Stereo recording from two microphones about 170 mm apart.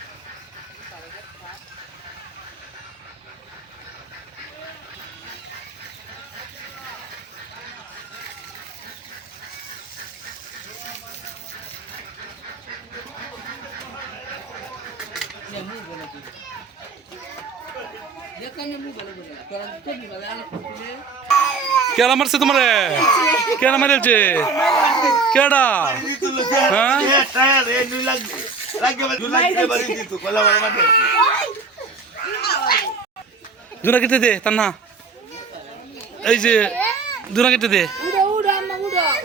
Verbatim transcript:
কেলা মারছে তোমারে? কেলা মারছে? কেডা? হ্যাঁ দুরা কেটে দে তার না, এই যে দুরা কেটে দে।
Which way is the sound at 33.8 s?
10° left (ahead or behind).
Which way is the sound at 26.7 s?
5° left (ahead or behind).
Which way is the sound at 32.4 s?
70° left (ahead or behind).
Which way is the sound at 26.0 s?
25° left (ahead or behind).